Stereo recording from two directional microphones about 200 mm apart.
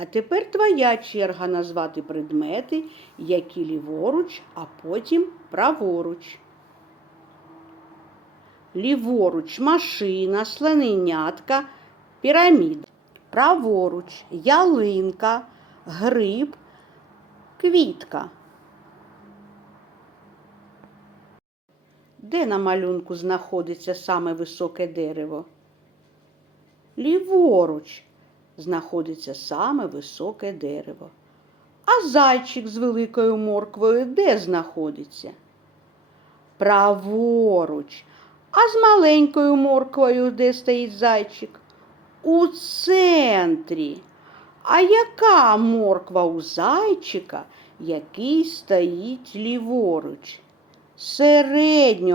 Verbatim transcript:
А тепер твоя черга назвати предмети, які ліворуч, а потім праворуч. Ліворуч машина, слоненятка, піраміда. Праворуч ялинка, гриб, квітка. Де на малюнку знаходиться саме високе дерево? Ліворуч знаходиться саме високе дерево. А зайчик з великою морквою де знаходиться? Праворуч. А з маленькою морквою де стоїть зайчик? У центрі. А яка морква у зайчика, який стоїть ліворуч? Середнього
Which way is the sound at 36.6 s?
25° right (ahead or behind).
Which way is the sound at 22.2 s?
30° right (ahead or behind).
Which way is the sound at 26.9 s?
25° right (ahead or behind).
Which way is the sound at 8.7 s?
25° right (ahead or behind).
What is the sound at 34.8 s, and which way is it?
Speech, 30° right (ahead or behind).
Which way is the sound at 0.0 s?
25° right (ahead or behind).